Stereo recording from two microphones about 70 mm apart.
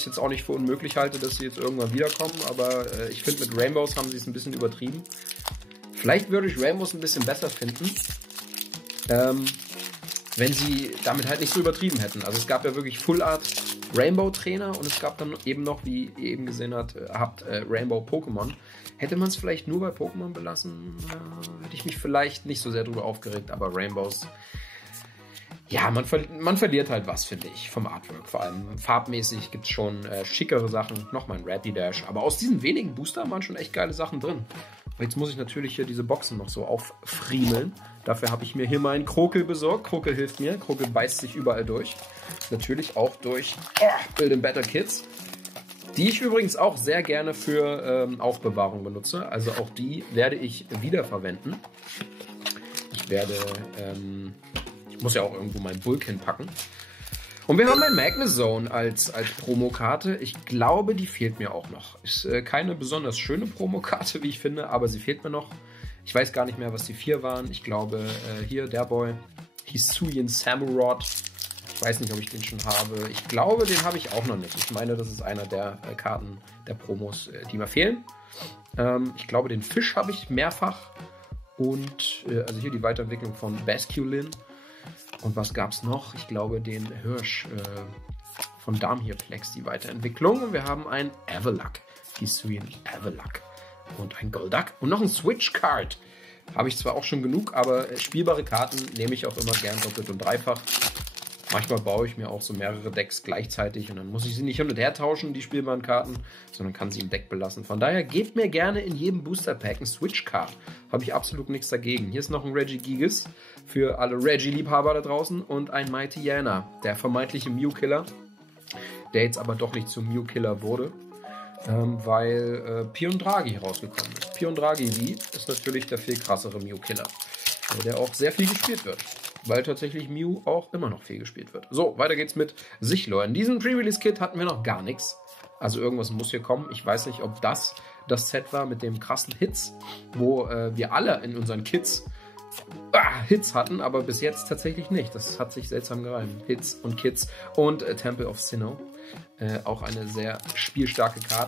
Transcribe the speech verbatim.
Ich jetzt auch nicht für unmöglich halte, dass sie jetzt irgendwann wiederkommen, aber äh, ich finde, mit Rainbows haben sie es ein bisschen übertrieben. Vielleicht würde ich Rainbows ein bisschen besser finden, ähm, wenn sie damit halt nicht so übertrieben hätten. Also es gab ja wirklich Full Art Rainbow Trainer und es gab dann eben noch, wie ihr eben gesehen habt, habt äh, Rainbow Pokémon. Hätte man es vielleicht nur bei Pokémon belassen, äh, hätte ich mich vielleicht nicht so sehr drüber aufgeregt, aber Rainbows, ja, man, ver man verliert halt was, finde ich, vom Artwork. Vor allem farbmäßig gibt es schon äh, schickere Sachen. Nochmal ein Rapidash. Aber aus diesen wenigen Boostern waren schon echt geile Sachen drin. Aber jetzt muss ich natürlich hier diese Boxen noch so auffriemeln. Dafür habe ich mir hier meinen Krokel besorgt. Krokel hilft mir. Krokel beißt sich überall durch. Natürlich auch durch oh, Build and Better Kits. Die ich übrigens auch sehr gerne für ähm, Aufbewahrung benutze. Also auch die werde ich wiederverwenden. Ich werde... Ähm, muss ja auch irgendwo mein Bulk hinpacken. Und wir haben ein Magnezone als, als Promokarte. Ich glaube, die fehlt mir auch noch. Ist äh, keine besonders schöne Promokarte, wie ich finde, aber sie fehlt mir noch. Ich weiß gar nicht mehr, was die vier waren. Ich glaube, äh, hier, der Boy, Hisuian Samurott. Ich weiß nicht, ob ich den schon habe. Ich glaube, den habe ich auch noch nicht. Ich meine, das ist einer der äh, Karten der Promos, äh, die mir fehlen. Ähm, ich glaube, den Fisch habe ich mehrfach. Und, äh, also hier die Weiterentwicklung von Basculin. Und was gab es noch? Ich glaube, den Hirsch äh, von Darmhirplex, die Weiterentwicklung. Und wir haben ein Avalok, Hisuian Avalok. Und ein Golduck. Und noch ein Switch-Card. Habe ich zwar auch schon genug, aber spielbare Karten nehme ich auch immer gern doppelt und dreifach. Manchmal baue ich mir auch so mehrere Decks gleichzeitig und dann muss ich sie nicht hin und her tauschen, die spielbaren Karten, sondern kann sie im Deck belassen. Von daher gebt mir gerne in jedem Booster-Pack ein Switch-Card. Habe ich absolut nichts dagegen. Hier ist noch ein Regigigas für alle Reggie-Liebhaber da draußen und ein Mighty Yana, der vermeintliche Mew-Killer, der jetzt aber doch nicht zum Mew-Killer wurde, ähm, weil äh, Pion Draghi rausgekommen ist. Pion Draghi V ist natürlich der viel krassere Mew-Killer, der auch sehr viel gespielt wird. Weil tatsächlich Mew auch immer noch viel gespielt wird. So, weiter geht's mit Sichlor. In diesem Pre-Release-Kit hatten wir noch gar nichts. Also irgendwas muss hier kommen. Ich weiß nicht, ob das das Set war mit dem krassen Hits, wo äh, wir alle in unseren Kits ah, Hits hatten, aber bis jetzt tatsächlich nicht. Das hat sich seltsam gereimt. Hits und Kits und äh, Temple of Sinnoh. Äh, auch eine sehr spielstarke Karte.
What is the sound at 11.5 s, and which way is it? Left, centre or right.
Speech, centre.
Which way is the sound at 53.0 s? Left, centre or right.
Left.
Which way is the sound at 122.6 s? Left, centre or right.
Centre.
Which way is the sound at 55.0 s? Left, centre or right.
Centre.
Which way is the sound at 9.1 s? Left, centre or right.
Left.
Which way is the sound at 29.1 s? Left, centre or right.
Centre.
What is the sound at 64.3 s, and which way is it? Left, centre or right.
Speech, centre.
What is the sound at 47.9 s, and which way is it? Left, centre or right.
Speech, centre.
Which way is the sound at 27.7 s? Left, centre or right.
Left.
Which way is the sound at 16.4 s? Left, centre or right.
Centre.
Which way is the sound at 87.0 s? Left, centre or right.
Centre.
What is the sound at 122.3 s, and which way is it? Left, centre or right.
Speech, centre.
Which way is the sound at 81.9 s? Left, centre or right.
Centre.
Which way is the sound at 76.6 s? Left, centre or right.
Centre.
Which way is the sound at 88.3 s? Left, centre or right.
Centre.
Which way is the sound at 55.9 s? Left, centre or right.
Centre.